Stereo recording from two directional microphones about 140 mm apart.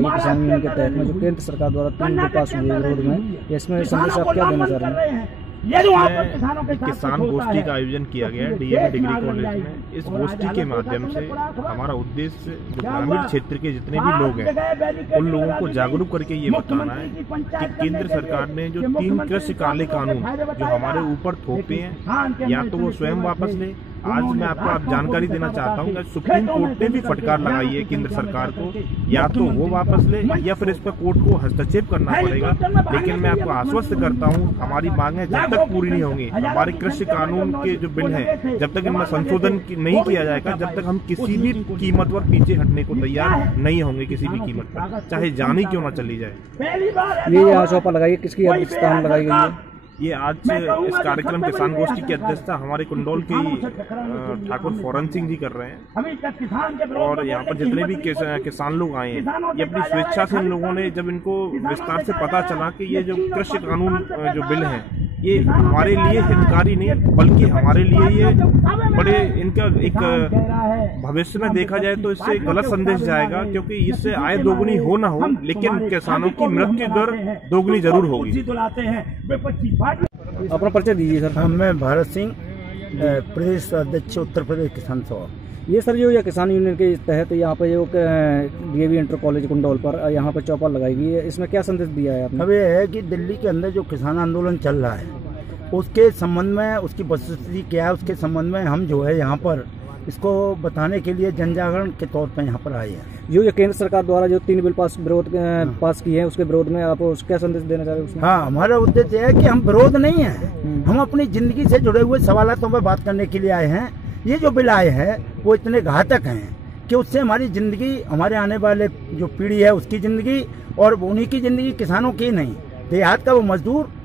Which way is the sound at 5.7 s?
5° right (ahead or behind).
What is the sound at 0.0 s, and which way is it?
A man's voice, 20° right (ahead or behind).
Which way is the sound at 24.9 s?
15° left (ahead or behind).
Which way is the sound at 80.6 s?
10° left (ahead or behind).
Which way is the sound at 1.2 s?
20° left (ahead or behind).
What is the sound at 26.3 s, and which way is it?
A man's voice, 10° right (ahead or behind).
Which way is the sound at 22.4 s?
15° left (ahead or behind).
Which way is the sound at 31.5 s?
15° left (ahead or behind).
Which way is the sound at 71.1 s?
15° left (ahead or behind).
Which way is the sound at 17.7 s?
15° left (ahead or behind).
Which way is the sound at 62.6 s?
15° left (ahead or behind).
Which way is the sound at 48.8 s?
15° right (ahead or behind).